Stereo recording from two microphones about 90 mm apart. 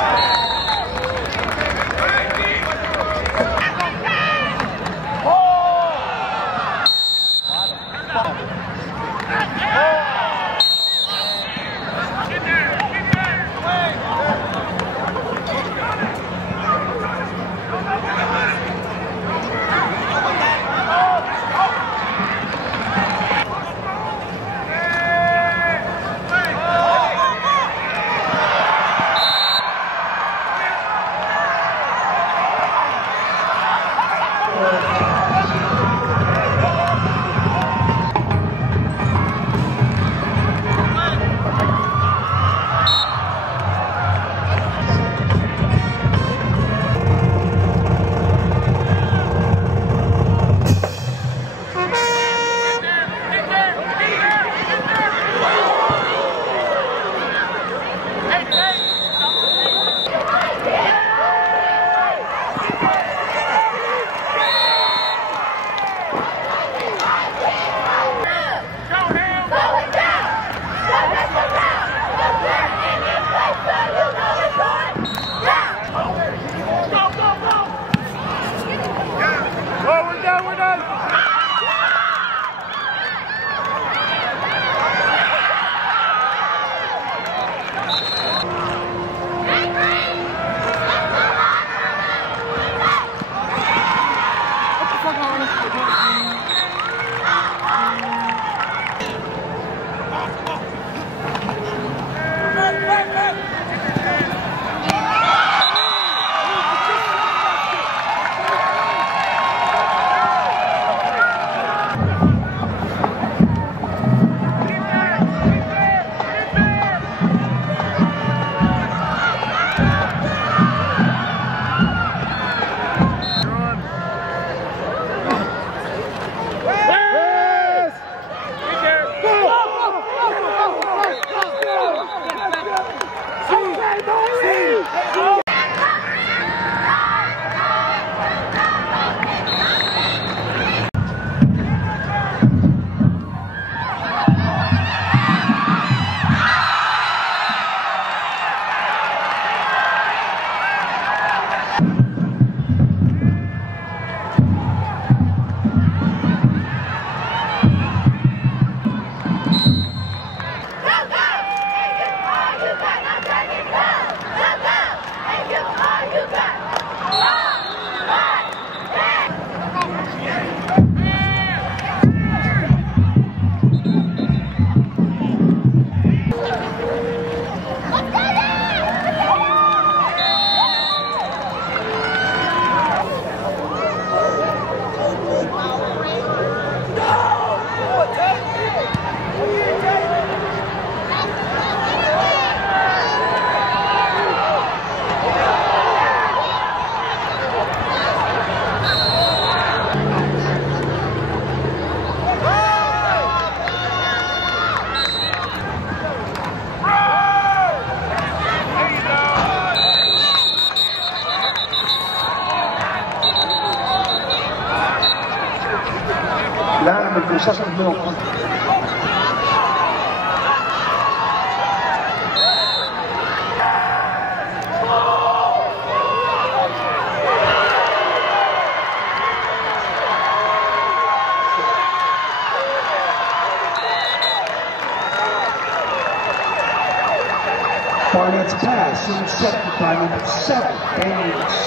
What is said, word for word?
Là, le ça, ça me met en France. Barnett's pass, intercepted by number seven, Daniel.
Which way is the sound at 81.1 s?
35° right (ahead or behind).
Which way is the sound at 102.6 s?
30° left (ahead or behind).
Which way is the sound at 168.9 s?
35° right (ahead or behind).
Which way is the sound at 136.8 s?
30° right (ahead or behind).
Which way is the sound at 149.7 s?
5° left (ahead or behind).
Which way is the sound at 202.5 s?
40° left (ahead or behind).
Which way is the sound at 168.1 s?
35° right (ahead or behind).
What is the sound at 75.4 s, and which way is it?
Basketball bounce, 30° right (ahead or behind).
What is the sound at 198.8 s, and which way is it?
Basketball bounce, centre (ahead or behind).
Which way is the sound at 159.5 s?
25° right (ahead or behind).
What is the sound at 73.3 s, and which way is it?
Crowd, 25° right (ahead or behind).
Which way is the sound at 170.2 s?
35° right (ahead or behind).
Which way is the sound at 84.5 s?
35° right (ahead or behind).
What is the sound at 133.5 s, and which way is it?
Run, 40° right (ahead or behind).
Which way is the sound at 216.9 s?
40° left (ahead or behind).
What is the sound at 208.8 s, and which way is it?
Run, 35° left (ahead or behind).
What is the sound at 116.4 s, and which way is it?
Run, 35° right (ahead or behind).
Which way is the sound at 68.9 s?
40° right (ahead or behind).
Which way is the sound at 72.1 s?
20° right (ahead or behind).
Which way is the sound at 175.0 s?
35° right (ahead or behind).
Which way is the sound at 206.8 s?
40° left (ahead or behind).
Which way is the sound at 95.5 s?
35° right (ahead or behind).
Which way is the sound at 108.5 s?
5° right (ahead or behind).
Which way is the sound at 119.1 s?
35° right (ahead or behind).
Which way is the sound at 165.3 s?
35° right (ahead or behind).